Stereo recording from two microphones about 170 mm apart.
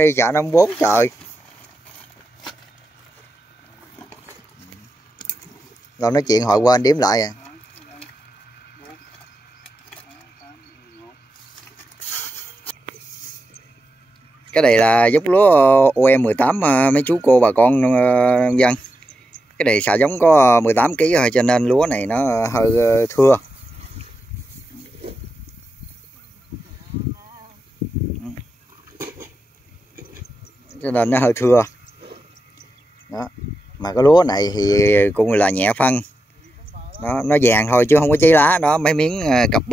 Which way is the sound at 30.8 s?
10° left (ahead or behind).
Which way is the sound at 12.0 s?
40° left (ahead or behind).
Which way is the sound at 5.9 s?
20° left (ahead or behind).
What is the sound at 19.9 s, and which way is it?
Speech, 10° left (ahead or behind).